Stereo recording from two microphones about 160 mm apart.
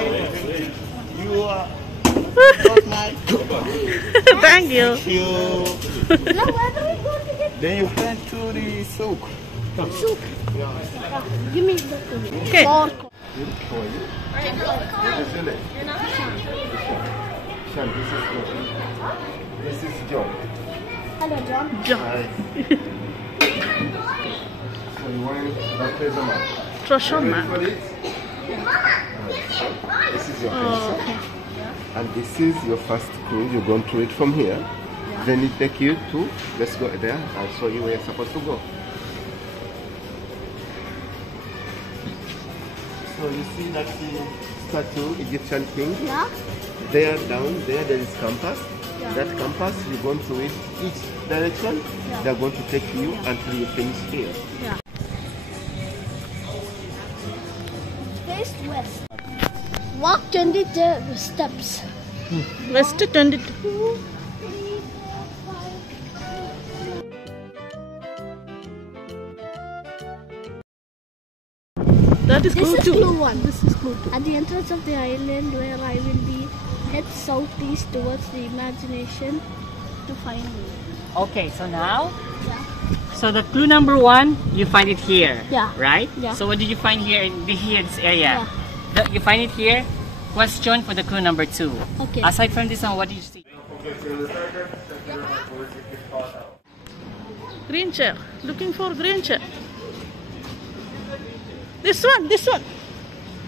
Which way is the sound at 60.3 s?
Centre (ahead or behind).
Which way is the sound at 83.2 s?
20° left (ahead or behind).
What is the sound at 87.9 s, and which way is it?
Speech, 15° left (ahead or behind).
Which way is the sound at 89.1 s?
Centre (ahead or behind).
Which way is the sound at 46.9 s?
20° right (ahead or behind).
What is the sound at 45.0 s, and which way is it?
Speech, centre (ahead or behind).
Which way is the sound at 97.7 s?
20° right (ahead or behind).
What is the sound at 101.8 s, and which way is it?
Speech, 20° right (ahead or behind).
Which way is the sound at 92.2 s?
20° left (ahead or behind).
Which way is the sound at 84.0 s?
Centre (ahead or behind).